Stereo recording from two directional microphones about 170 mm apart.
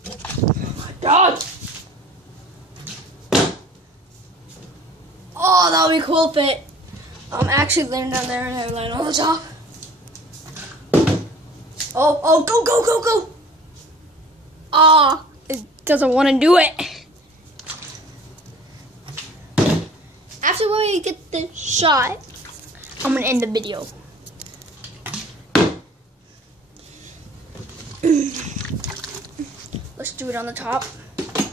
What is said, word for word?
God! Oh, that would be cool if it um, actually landed down there and I would land on the top. Oh, oh, go, go, go, go! Ah, oh, it doesn't want to do it. After we get the shot, I'm going to end the video. Let's do it on the top.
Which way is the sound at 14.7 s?
30° right (ahead or behind).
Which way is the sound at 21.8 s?
20° right (ahead or behind).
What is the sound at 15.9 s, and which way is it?
A woman's voice, 10° right (ahead or behind).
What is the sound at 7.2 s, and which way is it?
Speech, 20° right (ahead or behind).